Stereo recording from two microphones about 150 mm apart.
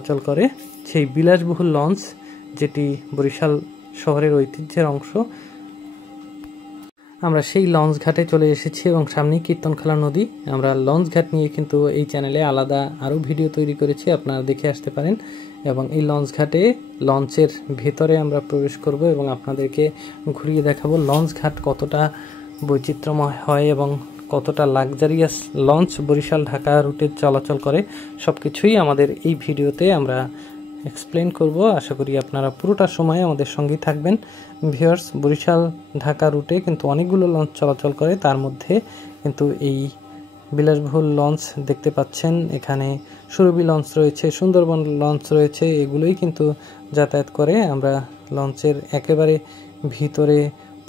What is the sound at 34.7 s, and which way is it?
Speech, 25° left (ahead or behind).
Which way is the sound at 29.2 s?
20° left (ahead or behind).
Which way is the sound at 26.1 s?
20° left (ahead or behind).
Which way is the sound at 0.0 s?
20° left (ahead or behind).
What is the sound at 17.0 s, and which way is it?
Speech, 25° left (ahead or behind).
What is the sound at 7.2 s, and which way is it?
Speech, 30° left (ahead or behind).